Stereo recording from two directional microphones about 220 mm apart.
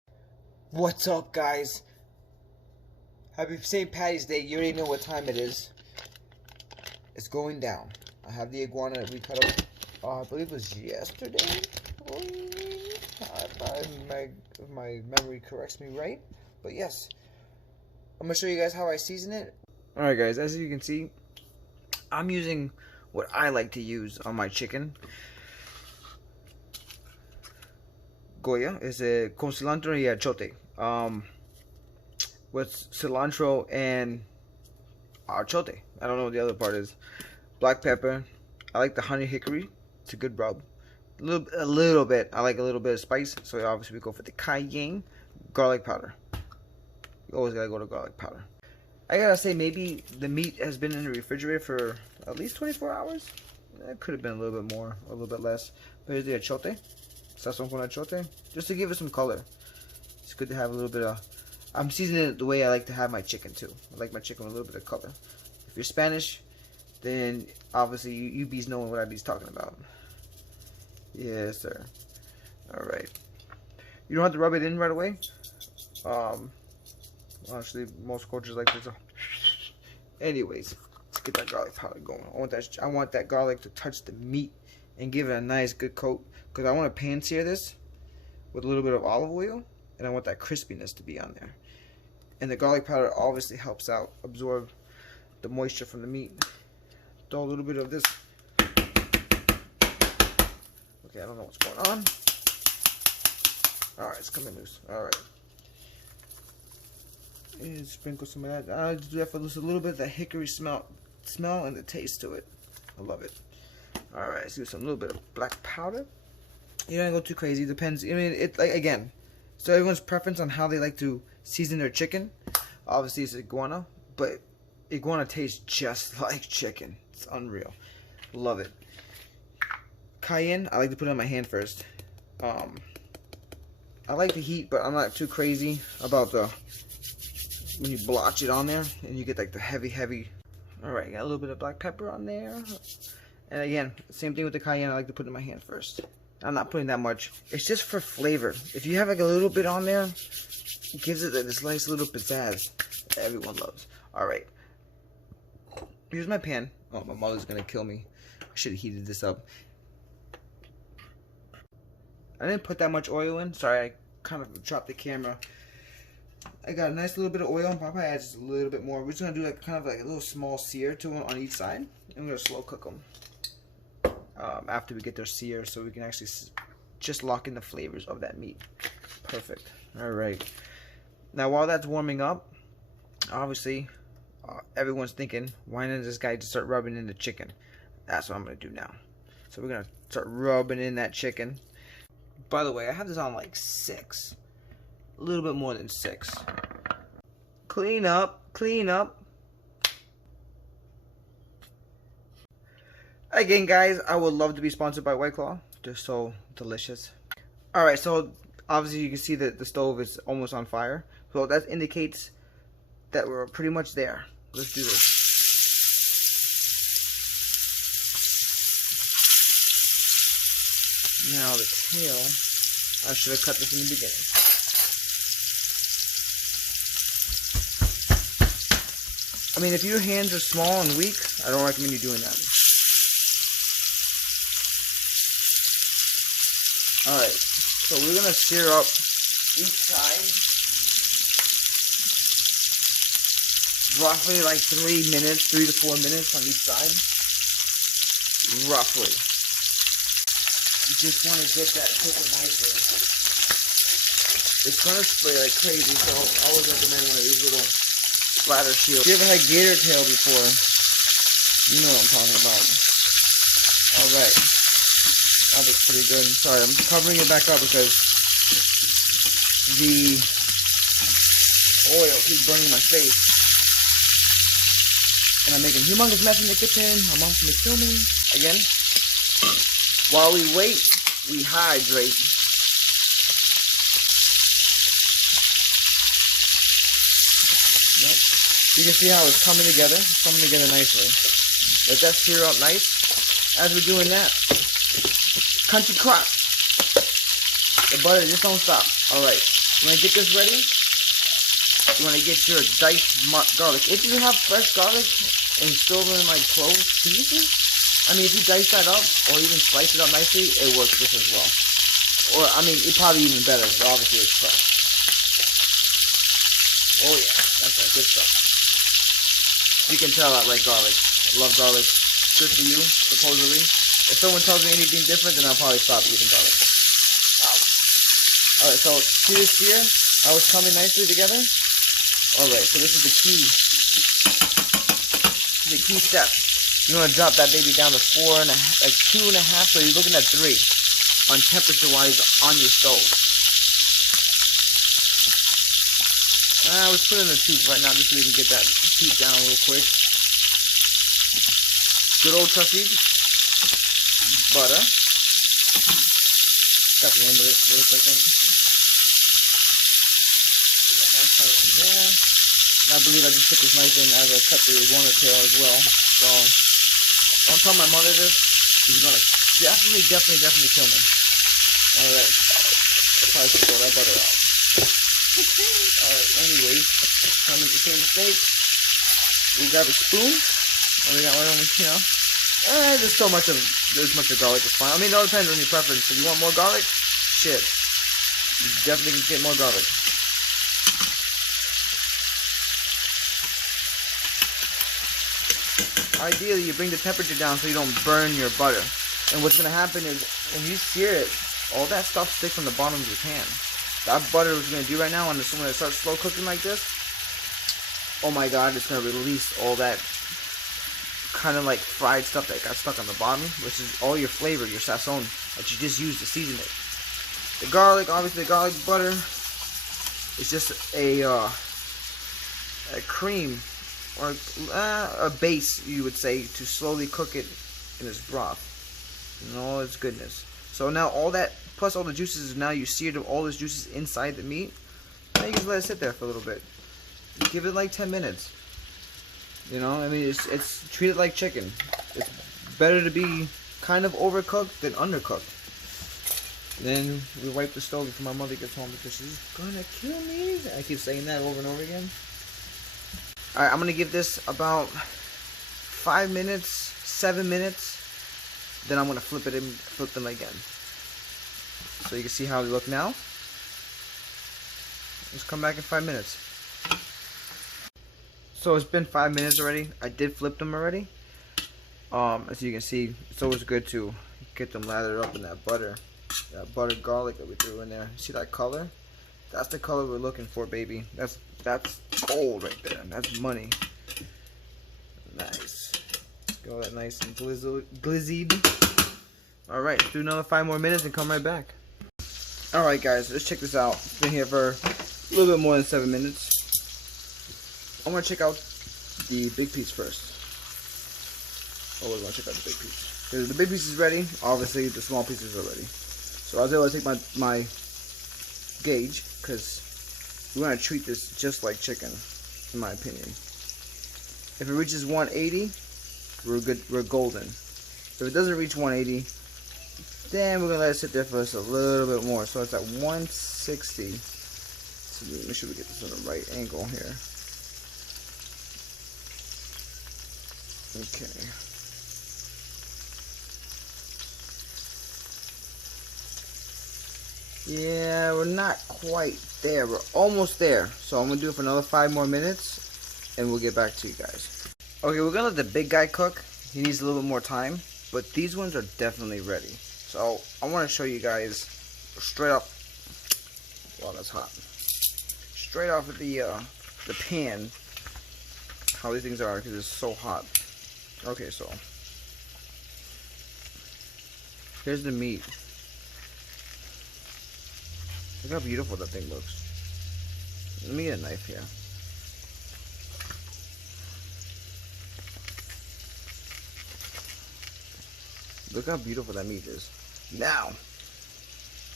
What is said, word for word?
What's up, guys? Happy Saint Patty's Day. You already know what time it is. It's going down. I have the iguana that we cut up, uh, I believe it was yesterday. If my, my memory corrects me right. But yes, I'm going to show you guys how I season it. Alright guys, as you can see, I'm using what I like to use on my chicken. Goya is a con cilantro y achote. Um, with cilantro and achote. I don't know what the other part is. Black pepper. I like the honey hickory. It's a good rub. A little, a little bit. I like a little bit of spice. So obviously we go for the cayenne. Garlic powder. You always gotta go to garlic powder. I gotta say, maybe the meat has been in the refrigerator for at least twenty-four hours. It could have been a little bit more, a little bit less. But here's the achote. Sazon con achote. Just to give it some color. It's good to have a little bit of... I'm seasoning it the way I like to have my chicken too. I like my chicken with a little bit of color. If you're Spanish, then obviously you, you bees know what I be's talking about. Yes, sir. Alright. You don't have to rub it in right away. Um, Actually, most cultures like this. Anyways, let's get that garlic powder going. I want that. I want that garlic to touch the meat and give it a nice, good coat. Because I want to pan sear this with a little bit of olive oil, and I want that crispiness to be on there. And the garlic powder obviously helps out absorb the moisture from the meat. Throw a little bit of this. Okay, I don't know what's going on. All right, it's coming loose. All right. And sprinkle some of that. I just do that for just a little bit of that hickory smell, smell and the taste to it. I love it. All right, let's do some little bit of black powder. You don't go too crazy. Depends. I mean, it like again. So everyone's preference on how they like to season their chicken. Obviously, it's iguana, but iguana tastes just like chicken. It's unreal. Love it. Cayenne. I like to put it on my hand first. Um, I like the heat, but I'm not too crazy about the. When you blotch it on there and you get like the heavy heavy. Alright, got a little bit of black pepper on there, and again, same thing with the cayenne. I like to put it in my hand first. I'm not putting that much. It's just for flavor. If you have like a little bit on there, it gives it this nice little pizzazz that everyone loves. Alright, here's my pan. Oh, my mother's gonna kill me. I should have heated this up. I didn't put that much oil in. Sorry, I kind of dropped the camera. I got a nice little bit of oil. I'll probably add just a little bit more. We're just gonna do like kind of like a little small sear to them on each side, and we're gonna slow cook them um, after we get their sear, so we can actually just lock in the flavors of that meat. Perfect. All right. Now while that's warming up, obviously uh, everyone's thinking, why didn't this guy just start rubbing in the chicken? That's what I'm gonna do now. So we're gonna start rubbing in that chicken. By the way, I have this on like six. A little bit more than six. Clean up, clean up. Again, guys, I would love to be sponsored by White Claw. They're so delicious. Alright, so obviously you can see that the stove is almost on fire. So that indicates that we're pretty much there. Let's do this. Now the tail, I should have cut this in the beginning. I mean, if your hands are small and weak, I don't recommend you doing that. Alright, so we're going to sear up each side roughly like three minutes, three to four minutes on each side. Roughly. You just want to get that chicken nicer. It's going to spray like crazy, so I always recommend one of these little splatter shield. If you ever had gator tail before, you know what I'm talking about. Alright. That looks pretty good. Sorry, I'm covering it back up because the oil keeps burning my face. And I'm making humongous mess in the kitchen. My mom's gonna kill me. Again, while we wait, we hydrate. Yep. You can see how it's coming together. It's coming together nicely. Let that sear up nice. As we're doing that, country crock. The butter, just don't stop. Alright, you want to get this ready? You want to get your diced garlic. If you have fresh garlic and still in like clove pieces, I mean, if you dice that up or even slice it up nicely, it works just as well. Or, I mean, it's probably even better, but obviously it's fresh. Oh yeah, that's right, good stuff. You can tell I like garlic. I love garlic. Good for you, supposedly. If someone tells me anything different, then I'll probably stop eating garlic. Alright, so see this here? How it's coming nicely together? Alright, so this is the key. The key step. You want to drop that baby down to four and a half, like two and a half, so you're looking at three on temperature-wise on your stove. Uh, let's put it in the tube right now just so we can get that heat down real quick. Good old trusty butter. Got the end of it for a second. There. I believe I just put this knife in as I cut the iguana tail as well. So don't tell my mother this. She's gonna definitely, definitely, definitely kill me. Alright. I probably should throw that butter out. Alright, anyways. Time to clean the steak. We grab a spoon. And we got one on the, you know. Eh, there's so much of, there's much of garlic, it's fine. I mean, it all depends on your preference. If you want more garlic, shit. You definitely can get more garlic. Ideally, you bring the temperature down so you don't burn your butter. And what's going to happen is, when you sear it, all that stuff sticks on the bottom of your pan. That butter is going to do right now, and when it starts slow cooking like this, oh my god, it's going to release all that kind of like fried stuff that got stuck on the bottom, which is all your flavor, your sazon, that you just used to season it. The garlic, obviously the garlic butter, is just a, uh, a cream, or uh, a base, you would say, to slowly cook it in its broth and all its goodness. So now all that, plus all the juices, now you seared all those juices inside the meat. Now you just let it sit there for a little bit. Just give it like ten minutes. You know, I mean, it's, it's treat it like chicken. It's better to be kind of overcooked than undercooked. Then we wipe the stove before my mother gets home because she's gonna kill me. I keep saying that over and over again. Alright, I'm gonna give this about five minutes, seven minutes. Then I'm gonna flip it and flip them again. So you can see how they look now. Let's come back in five minutes. So it's been five minutes already. I did flip them already. Um, as you can see, it's always good to get them lathered up in that butter. That butter garlic that we threw in there. See that color? That's the color we're looking for, baby. That's that's gold right there. That's money. Nice. Let's go that nice and glizzied. Alright, let's do another five more minutes and come right back. Alright guys, let's check this out. It's been here for a little bit more than seven minutes. I'm gonna check out the big piece first. Oh, we're gonna check out the big piece. So the big piece is ready. Obviously, the small pieces are ready. So I was able to take my my gauge because we want to treat this just like chicken, in my opinion. If it reaches one eighty, we're good. We're golden. If it doesn't reach one eighty, then we're gonna let it sit there for us a little bit more. So it's at one sixty. So make sure we get this on the right angle here. Okay. Yeah, we're not quite there. We're almost there. So I'm going to do it for another five more minutes, and we'll get back to you guys. Okay, we're going to let the big guy cook. He needs a little bit more time, but these ones are definitely ready. So I want to show you guys straight up. Wow, that's hot. Straight off of the, uh, the pan how these things are because it's so hot. Okay, so here's the meat. Look how beautiful that thing looks. Let me get a knife here. Look how beautiful that meat is. Now,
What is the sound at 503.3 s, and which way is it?
Speech, 20° right (ahead or behind).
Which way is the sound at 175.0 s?
20° left (ahead or behind).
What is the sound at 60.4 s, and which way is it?
Speech, 20° left (ahead or behind).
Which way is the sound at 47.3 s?
Centre (ahead or behind).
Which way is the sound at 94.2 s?
20° left (ahead or behind).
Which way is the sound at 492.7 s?
5° right (ahead or behind).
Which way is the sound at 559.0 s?
5° right (ahead or behind).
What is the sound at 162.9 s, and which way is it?
Speech, 30° left (ahead or behind).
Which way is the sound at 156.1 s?
Centre (ahead or behind).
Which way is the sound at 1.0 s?
5° left (ahead or behind).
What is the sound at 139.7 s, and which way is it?
Speech, centre (ahead or behind).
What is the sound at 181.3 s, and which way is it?
Speech, 10° left (ahead or behind).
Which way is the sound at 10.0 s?
Centre (ahead or behind).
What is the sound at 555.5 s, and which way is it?
Speech, 5° right (ahead or behind).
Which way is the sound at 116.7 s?
45° left (ahead or behind).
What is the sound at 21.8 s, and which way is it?
Speech, centre (ahead or behind).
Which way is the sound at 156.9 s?
55° left (ahead or behind).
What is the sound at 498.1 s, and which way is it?
Speech, 15° right (ahead or behind).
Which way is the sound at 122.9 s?
20° left (ahead or behind).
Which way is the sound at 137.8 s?
20° left (ahead or behind).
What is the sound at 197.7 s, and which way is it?
Speech, 15° right (ahead or behind).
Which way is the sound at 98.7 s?
25° right (ahead or behind).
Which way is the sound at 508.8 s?
15° right (ahead or behind).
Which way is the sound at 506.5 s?
20° right (ahead or behind).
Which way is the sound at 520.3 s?
15° right (ahead or behind).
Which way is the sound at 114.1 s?
Centre (ahead or behind).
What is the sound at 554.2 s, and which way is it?
Speech, 20° right (ahead or behind).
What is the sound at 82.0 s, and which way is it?
Speech, 50° left (ahead or behind).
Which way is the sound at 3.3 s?
Centre (ahead or behind).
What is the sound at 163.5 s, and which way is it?
Speech, 5° left (ahead or behind).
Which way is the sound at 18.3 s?
Centre (ahead or behind).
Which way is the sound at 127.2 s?
40° left (ahead or behind).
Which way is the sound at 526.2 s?
15° right (ahead or behind).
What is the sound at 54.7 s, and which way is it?
Speech, 15° left (ahead or behind).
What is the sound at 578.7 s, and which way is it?
Speech, 20° right (ahead or behind).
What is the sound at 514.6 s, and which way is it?
Speech, 15° right (ahead or behind).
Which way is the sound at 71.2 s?
15° left (ahead or behind).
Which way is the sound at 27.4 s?
10° left (ahead or behind).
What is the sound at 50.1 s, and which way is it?
Speech, centre (ahead or behind).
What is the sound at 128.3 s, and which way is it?
Speech, 5° left (ahead or behind).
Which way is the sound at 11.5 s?
40° right (ahead or behind).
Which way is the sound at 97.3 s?
30° left (ahead or behind).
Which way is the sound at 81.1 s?
15° left (ahead or behind).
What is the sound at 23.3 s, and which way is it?
Speech, 10° right (ahead or behind).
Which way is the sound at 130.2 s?
35° left (ahead or behind).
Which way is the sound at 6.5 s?
Centre (ahead or behind).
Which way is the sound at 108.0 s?
30° left (ahead or behind).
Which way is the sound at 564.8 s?
5° right (ahead or behind).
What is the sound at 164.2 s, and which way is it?
Speech, 20° left (ahead or behind).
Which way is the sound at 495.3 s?
30° right (ahead or behind).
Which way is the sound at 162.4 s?
20° left (ahead or behind).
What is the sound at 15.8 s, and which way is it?
Speech, 5° left (ahead or behind).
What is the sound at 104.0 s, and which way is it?
Speech, 10° left (ahead or behind).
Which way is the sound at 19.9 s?
10° right (ahead or behind).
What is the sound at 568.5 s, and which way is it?
Speech, 5° right (ahead or behind).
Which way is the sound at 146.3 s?
15° left (ahead or behind).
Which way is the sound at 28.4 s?
5° left (ahead or behind).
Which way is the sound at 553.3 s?
Centre (ahead or behind).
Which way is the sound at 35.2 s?
5° left (ahead or behind).